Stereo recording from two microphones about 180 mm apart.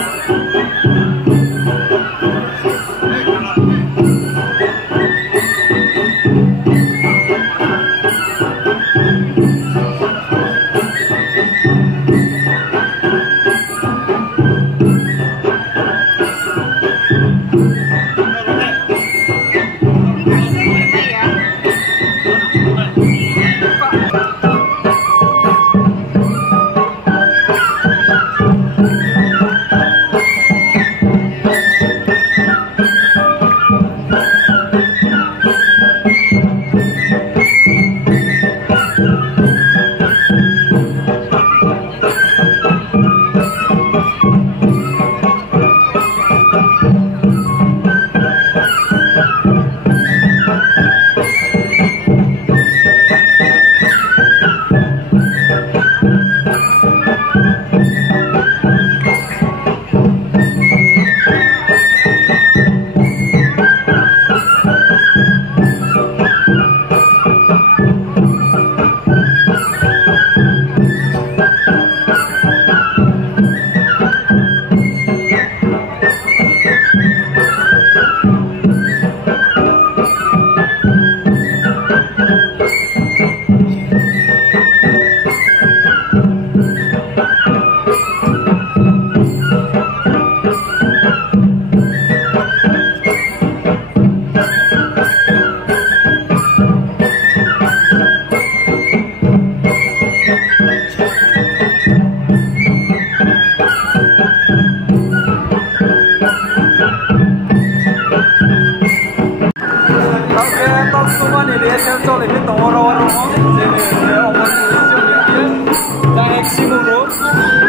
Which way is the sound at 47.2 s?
45° left (ahead or behind).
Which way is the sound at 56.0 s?
45° left (ahead or behind).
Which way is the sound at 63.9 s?
45° left (ahead or behind).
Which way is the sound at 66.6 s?
45° left (ahead or behind).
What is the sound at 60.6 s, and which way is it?
Music, 50° left (ahead or behind).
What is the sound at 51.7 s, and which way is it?
Music, 45° left (ahead or behind).